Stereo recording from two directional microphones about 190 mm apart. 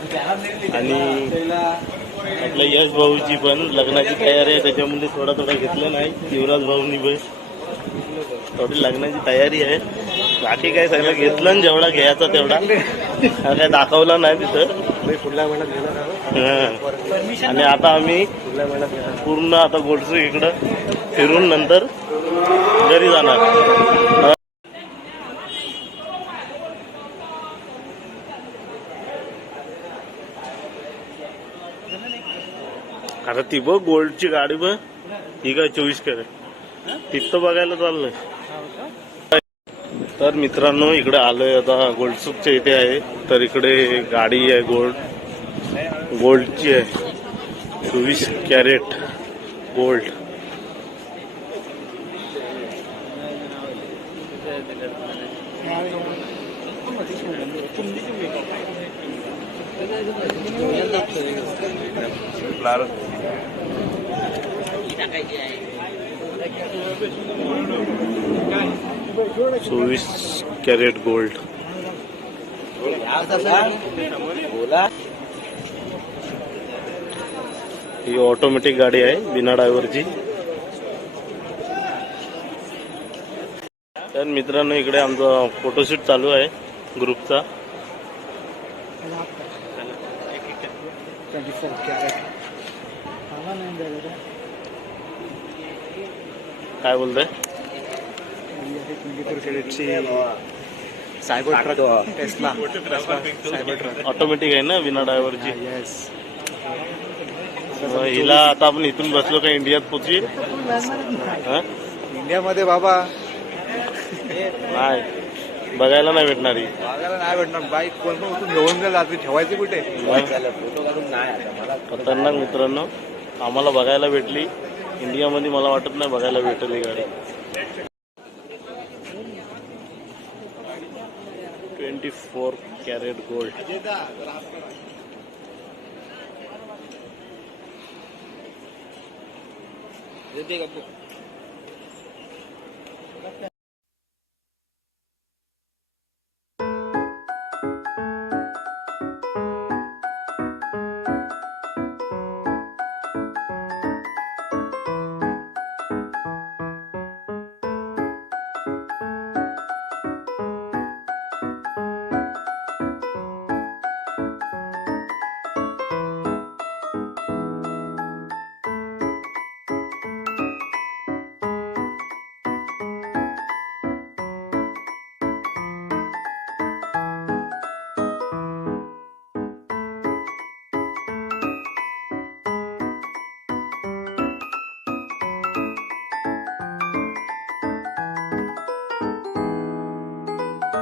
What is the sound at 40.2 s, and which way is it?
Speech, 5° right (ahead or behind).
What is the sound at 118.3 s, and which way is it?
A man's voice, centre (ahead or behind).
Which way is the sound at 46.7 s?
Centre (ahead or behind).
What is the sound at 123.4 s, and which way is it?
A man's voice, 15° left (ahead or behind).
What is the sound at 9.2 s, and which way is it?
A man's voice, centre (ahead or behind).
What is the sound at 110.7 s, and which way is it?
A man's voice, 15° right (ahead or behind).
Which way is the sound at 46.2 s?
10° right (ahead or behind).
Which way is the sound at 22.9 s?
Centre (ahead or behind).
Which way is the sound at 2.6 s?
20° left (ahead or behind).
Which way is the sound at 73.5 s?
35° left (ahead or behind).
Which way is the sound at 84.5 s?
Centre (ahead or behind).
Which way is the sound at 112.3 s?
Centre (ahead or behind).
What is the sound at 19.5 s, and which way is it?
A man's voice, centre (ahead or behind).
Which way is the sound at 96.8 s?
Centre (ahead or behind).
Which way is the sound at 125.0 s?
Centre (ahead or behind).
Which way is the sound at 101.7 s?
55° left (ahead or behind).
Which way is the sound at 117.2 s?
15° right (ahead or behind).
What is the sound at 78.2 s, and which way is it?
Speech, centre (ahead or behind).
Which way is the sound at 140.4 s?
35° right (ahead or behind).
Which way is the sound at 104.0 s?
Centre (ahead or behind).